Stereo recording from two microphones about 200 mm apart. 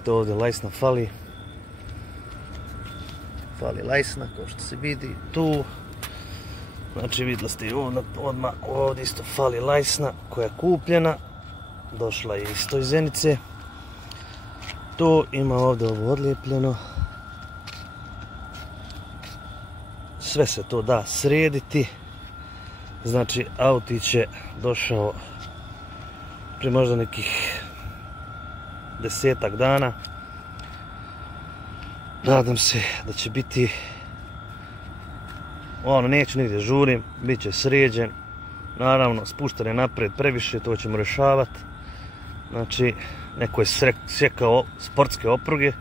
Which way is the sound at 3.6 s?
5° left (ahead or behind).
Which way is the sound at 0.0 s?
5° left (ahead or behind).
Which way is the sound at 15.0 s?
10° left (ahead or behind).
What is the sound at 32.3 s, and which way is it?
Speech, 5° left (ahead or behind).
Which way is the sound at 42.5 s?
5° left (ahead or behind).